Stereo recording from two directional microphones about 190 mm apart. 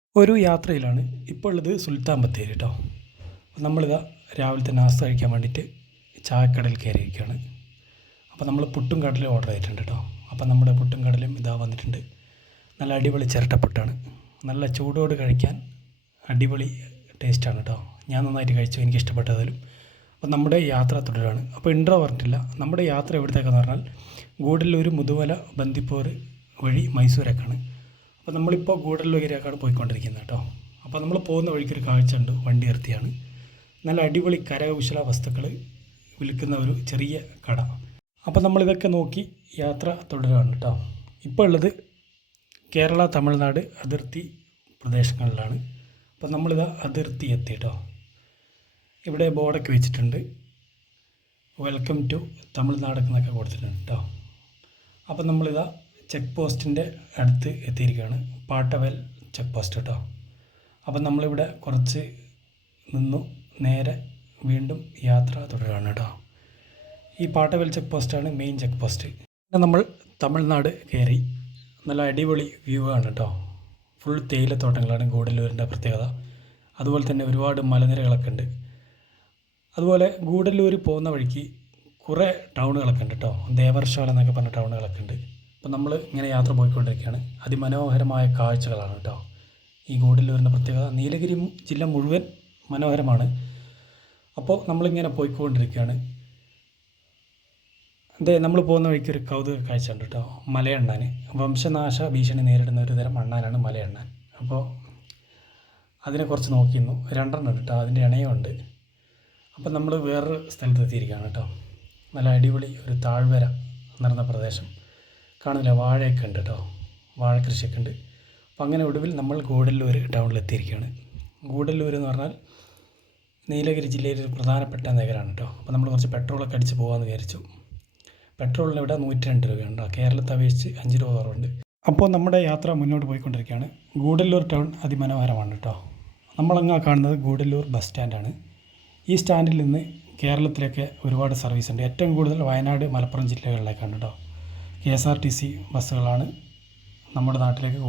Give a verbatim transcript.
ഒരു യാത്രയിലാണ് ഇപ്പോൾ ഉള്ളത്. സുൽത്താൻ ബത്തേരി കേട്ടോ. നമ്മളിതാ രാവിലത്തെ നാസ്ത കഴിക്കാൻ വേണ്ടിയിട്ട് ചായക്കടയിൽ കയറിയിരിക്കുകയാണ്. അപ്പോൾ നമ്മൾ പുട്ടും കടലും ഓർഡർ ചെയ്തിട്ടുണ്ട് കേട്ടോ. അപ്പോൾ നമ്മുടെ പുട്ടും കടലും ഇതാ വന്നിട്ടുണ്ട്. നല്ല അടിപൊളി ചിരട്ടപ്പുട്ടാണ്. നല്ല ചൂടോട് കഴിക്കാൻ അടിപൊളി ടേസ്റ്റാണ് കേട്ടോ. ഞാൻ നന്നായിട്ട് കഴിച്ചു, എനിക്ക് ഇഷ്ടപ്പെട്ടതിലും. അപ്പോൾ നമ്മുടെ യാത്ര തുടരാണ്. അപ്പോൾ ഇൻട്രോ പറഞ്ഞിട്ടില്ല. നമ്മുടെ യാത്ര എവിടത്തേക്കെന്ന് പറഞ്ഞാൽ ഗൂഡല്ലൂർ, മുതുമല, ബന്ദിപ്പൂർ വഴി മൈസൂരേക്കാണ്. അപ്പോൾ നമ്മളിപ്പോൾ ഗൂഡല്ലൂരേക്കാണ് പോയിക്കൊണ്ടിരിക്കുന്നത് കേട്ടോ. അപ്പോൾ നമ്മൾ പോകുന്ന വഴിക്കൊരു കാഴ്ച ഉണ്ട്. വണ്ടി നിർത്തിയാണ്. നല്ല അടിപൊളി കരകൗശല വസ്തുക്കൾ വിൽക്കുന്ന ഒരു ചെറിയ കട. അപ്പോൾ നമ്മളിതൊക്കെ നോക്കി യാത്ര തുടരുകയാണ് കേട്ടോ. ഇപ്പോൾ ഉള്ളത് കേരള തമിഴ്നാട് അതിർത്തി പ്രദേശങ്ങളിലാണ്. അപ്പോൾ നമ്മളിതാ അതിർത്തി എത്തി കേട്ടോ. ഇവിടെ ബോർഡൊക്കെ വെച്ചിട്ടുണ്ട്. വെൽക്കം ടു തമിഴ്നാട് എന്നൊക്കെ കൊടുത്തിട്ടുണ്ട് കേട്ടോ. അപ്പോൾ നമ്മളിതാ ചെക്ക് പോസ്റ്റിൻ്റെ അടുത്ത് എത്തിയിരിക്കുകയാണ്. പാട്ടവൽ ചെക്ക് പോസ്റ്റ് കേട്ടോ. അപ്പം നമ്മളിവിടെ കുറച്ച് നിന്നു നേരെ വീണ്ടും യാത്ര തുടരുകയാണ് കേട്ടോ. ഈ പാട്ടവൽ ചെക്ക് പോസ്റ്റാണ് മെയിൻ ചെക്ക് പോസ്റ്റ്. പിന്നെ നമ്മൾ തമിഴ്നാട് കയറി. നല്ല അടിപൊളി വ്യൂ ആണ് കേട്ടോ. ഫുൾ തേയിലത്തോട്ടങ്ങളാണ് ഗൂഡല്ലൂരിൻ്റെ പ്രത്യേകത. അതുപോലെ തന്നെ ഒരുപാട് മലനിരകളൊക്കെ ഉണ്ട്. അതുപോലെ ഗൂഡല്ലൂർ പോകുന്ന വഴിക്ക് കുറേ ടൗണുകളൊക്കെ ഉണ്ട് കേട്ടോ. ദേവർശാല എന്നൊക്കെ പറഞ്ഞ ടൗണുകളൊക്കെ ഉണ്ട്. അപ്പോൾ നമ്മൾ ഇങ്ങനെ യാത്ര പോയിക്കൊണ്ടിരിക്കുകയാണ്. അതിമനോഹരമായ കാഴ്ചകളാണ് കേട്ടോ ഈ ഗൂഡല്ലൂരിൻ്റെ പ്രത്യേകത. നീലഗിരി ജില്ല മുഴുവൻ മനോഹരമാണ്. അപ്പോൾ നമ്മളിങ്ങനെ പോയിക്കൊണ്ടിരിക്കുകയാണ്. അതെ, നമ്മൾ പോകുന്ന വഴിക്ക് ഒരു കൗതുക കാഴ്ച ഉണ്ട് കേട്ടോ. മലയണ്ണാൻ വംശനാശ ഭീഷണി നേരിടുന്ന ഒരു തരം അണ്ണാനാണ് മലയണ്ണാൻ. അപ്പോൾ അതിനെ കുറച്ച് നോക്കിയിരുന്നു. രണ്ടെണ്ണം ഉണ്ട് കേട്ടോ. അതിൻ്റെ ഇണയുണ്ട്. അപ്പോൾ നമ്മൾ വേറൊരു സ്ഥലത്ത് എത്തിയിരിക്കുകയാണ് കേട്ടോ. നല്ല അടിപൊളി ഒരു താഴ്വര നിറഞ്ഞ പ്രദേശം കാണുന്നില്ല. വാഴയൊക്കെ ഉണ്ട് കേട്ടോ. വാഴ കൃഷിയൊക്കെ ഉണ്ട്. അപ്പോൾ അങ്ങനെ ഒടുവിൽ നമ്മൾ ഗൂഡല്ലൂർ ടൗണിലെത്തിയിരിക്കുകയാണ്. ഗൂഡല്ലൂർ എന്ന് പറഞ്ഞാൽ നീലഗിരി ജില്ലയിലെ ഒരു പ്രധാനപ്പെട്ട നഗരമാണ് കേട്ടോ. അപ്പോൾ നമ്മൾ കുറച്ച് പെട്രോളൊക്കെ അടിച്ച് പോകാമെന്ന് വിചാരിച്ചു. പെട്രോളിന് ഇവിടെ നൂറ്റി രണ്ട് രൂപയുണ്ടോ. കേരളത്തെ അപേക്ഷിച്ച് അഞ്ച് രൂപ കുറവുണ്ട്. അപ്പോൾ നമ്മുടെ യാത്ര മുന്നോട്ട് പോയിക്കൊണ്ടിരിക്കുകയാണ്. ഗൂഡല്ലൂർ ടൗൺ അതിമനോഹരമാണ് കേട്ടോ. നമ്മളങ്ങ് കാണുന്നത് ഗൂഡല്ലൂർ ബസ് സ്റ്റാൻഡാണ്. ഈ സ്റ്റാൻഡിൽ നിന്ന് കേരളത്തിലേക്ക് ഒരുപാട് സർവീസ് ഉണ്ട്. ഏറ്റവും കൂടുതൽ വയനാട്, മലപ്പുറം ജില്ലകളിലേക്കാണ് കേട്ടോ. K S R T C ബസ്സുകളാണ് നമ്മുടെ നാട്ടിലേക്ക്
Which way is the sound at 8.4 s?
40° right (ahead or behind).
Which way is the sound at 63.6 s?
35° right (ahead or behind).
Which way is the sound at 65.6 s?
45° right (ahead or behind).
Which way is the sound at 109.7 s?
25° right (ahead or behind).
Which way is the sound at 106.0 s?
25° right (ahead or behind).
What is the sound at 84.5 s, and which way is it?
A man's voice, 35° right (ahead or behind).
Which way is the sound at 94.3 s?
30° right (ahead or behind).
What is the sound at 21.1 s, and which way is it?
Speech, 40° right (ahead or behind).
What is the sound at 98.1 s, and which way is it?
A man's voice, 30° right (ahead or behind).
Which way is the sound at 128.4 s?
30° right (ahead or behind).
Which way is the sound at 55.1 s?
35° right (ahead or behind).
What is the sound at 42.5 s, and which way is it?
Speech, 45° right (ahead or behind).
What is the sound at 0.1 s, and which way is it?
Speech, 55° right (ahead or behind).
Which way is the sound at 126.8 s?
35° right (ahead or behind).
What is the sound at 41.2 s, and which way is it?
Speech, 45° right (ahead or behind).